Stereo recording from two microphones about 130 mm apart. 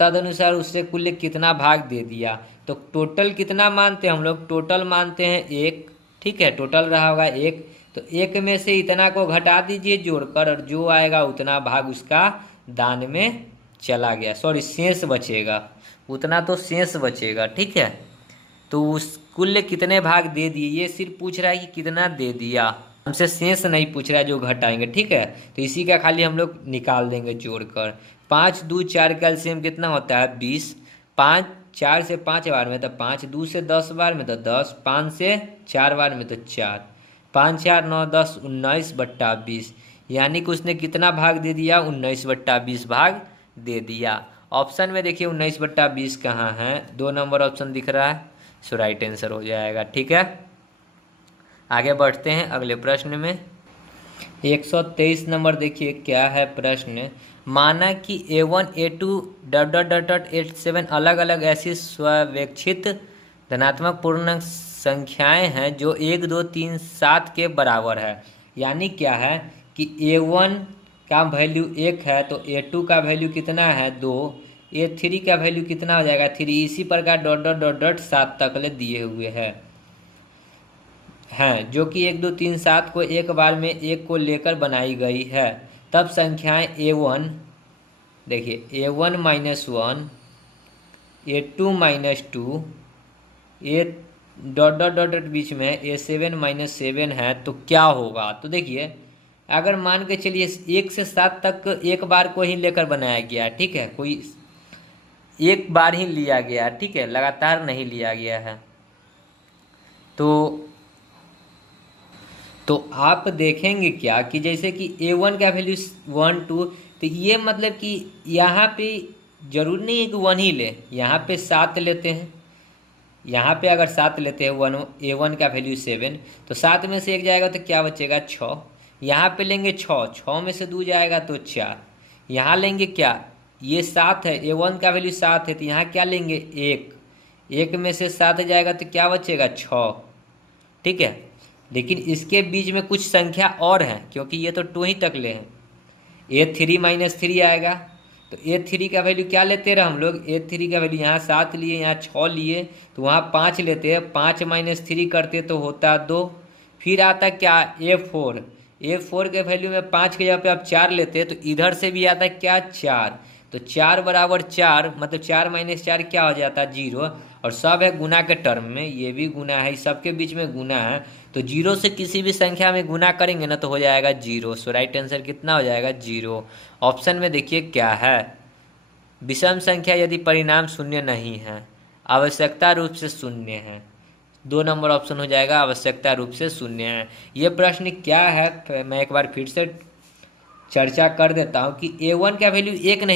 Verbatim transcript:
तदनुसार उससे कुल कितना भाग दे दिया। तो टोटल कितना मानते हैं हम लोग, टोटल मानते हैं एक, ठीक है, टोटल रहा होगा एक, तो एक में से इतना को घटा दीजिए जोड़कर, और जो आएगा उतना भाग उसका दान में चला गया, सॉरी शेष बचेगा, उतना तो शेष बचेगा, ठीक है। तो उस कुल कितने भाग दे दिए, ये सिर्फ पूछ रहा है कि कितना दे दिया, हमसे शेष नहीं पूछ रहा है जो घटाएंगे, ठीक है। तो इसी का खाली हम लोग निकाल देंगे जोड़कर। पाँच दो चार का एलसीएम कितना होता है बीस, पाँच चार से पाँच बार में तो पाँच, दो से दस बार में तो दस, पाँच से चार बार में तो चार, पाँच चार नौ दस उन्नीस बट्टा बीस, यानी कि उसने कितना भाग दे दिया, उन्नीस बट्टा बीस भाग दे दिया। ऑप्शन में देखिए उन्नीस बट्टा बीस कहाँ है, दो नंबर ऑप्शन दिख रहा है, सो राइट आंसर हो जाएगा, ठीक है। आगे बढ़ते हैं अगले प्रश्न में। एक सौ तेईस नंबर देखिए क्या है प्रश्न, माना कि ए one A to dot dot dot dot eight seven अलग अलग ऐसी स्ववेक्षित धनात्मक पूर्णांक संख्याएं हैं जो एक दो तीन सात के बराबर है। यानी क्या है कि ए वन का वैल्यू एक है तो ए टू का वैल्यू कितना है दो, ए थ्री का वैल्यू कितना हो जाएगा थ्री, इसी प्रकार डॉट डॉट डॉट डॉट सात तक ले दिए हुए हैं हैं जो कि एक दो तीन सात को एक बार में एक को लेकर बनाई गई है। तब संख्याएं ए वन देखिए ए one minus one, A to minus two, A dot dot dot dot बीच में ए सेवन माइनस सेवन है, तो क्या होगा। तो देखिए अगर मान के चलिए एक से सात तक एक बार को ही लेकर बनाया गया है, ठीक है, कोई एक बार ही लिया गया, ठीक है, लगातार नहीं लिया गया है। तो तो आप देखेंगे क्या कि जैसे कि ए वन का वैल्यू वन टू, तो ये मतलब कि यहाँ पे जरूर नहीं है कि वन ही ले, यहाँ पे सात लेते हैं, यहाँ पे अगर सात लेते हैं वन ए वन का वैल्यू सेवन, तो सात में से एक जाएगा तो क्या बचेगा छः, यहाँ पे लेंगे छः, छः में से दो जाएगा तो चार, यहाँ लेंगे क्या ये सात है, ए वन का वैल्यू सात है तो यहाँ क्या लेंगे एक, एक में से सात जाएगा तो क्या बचेगा छः, ठीक है। लेकिन इसके बीच में कुछ संख्या और है क्योंकि ये तो टू ही तक ले हैं, ए थ्री माइनस थ्री आएगा, तो ए थ्री का वैल्यू क्या लेते रहे हम लोग, ए थ्री का वैल्यू यहाँ सात लिए, यहाँ छः लिए, तो वहाँ पाँच लेते हैं, पाँच माइनस थ्री करते तो होता दो, फिर आता क्या ए फोर, ए फोर के वैल्यू में पाँच के जगह पे आप चार लेते हैं तो इधर से भी आता है क्या चार, तो चार बराबर चार मतलब चार माइनस चार क्या हो जाता है जीरो, और सब है गुना के टर्म में, ये भी गुना है, सबके बीच में गुना है, तो जीरो से किसी भी संख्या में गुना करेंगे ना तो हो जाएगा जीरो। सो राइट आंसर कितना हो जाएगा जीरो। ऑप्शन में देखिए क्या है, विषम संख्या यदि परिणाम शून्य नहीं है, आवश्यकता रूप से शून्य है, दो नंबर ऑप्शन हो जाएगा आवश्यकता रूप से शून्य है। ये प्रश्न क्या है मैं एक बार फिर से चर्चा कर देता हूँ कि ए वन का वैल्यू एक नहीं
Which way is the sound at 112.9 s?
65° left (ahead or behind).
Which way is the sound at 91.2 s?
65° left (ahead or behind).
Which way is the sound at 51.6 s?
35° left (ahead or behind).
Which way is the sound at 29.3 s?
45° left (ahead or behind).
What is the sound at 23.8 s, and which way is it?
Speech, 65° left (ahead or behind).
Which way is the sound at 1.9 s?
65° left (ahead or behind).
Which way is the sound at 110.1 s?
35° left (ahead or behind).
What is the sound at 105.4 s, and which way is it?
Speech, 35° left (ahead or behind).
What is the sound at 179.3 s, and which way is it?
A man's voice, 55° left (ahead or behind).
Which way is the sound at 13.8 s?
60° left (ahead or behind).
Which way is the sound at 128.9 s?
55° left (ahead or behind).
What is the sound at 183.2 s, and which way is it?
A man's voice, 60° left (ahead or behind).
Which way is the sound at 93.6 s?
65° left (ahead or behind).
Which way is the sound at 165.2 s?
65° left (ahead or behind).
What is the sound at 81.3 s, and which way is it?
Speech, 65° left (ahead or behind).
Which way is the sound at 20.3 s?
65° left (ahead or behind).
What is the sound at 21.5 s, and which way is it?
Speech, 40° left (ahead or behind).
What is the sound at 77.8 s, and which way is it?
Speech, 80° left.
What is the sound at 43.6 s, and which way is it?
Speech, 45° left (ahead or behind).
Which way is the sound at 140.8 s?
50° left (ahead or behind).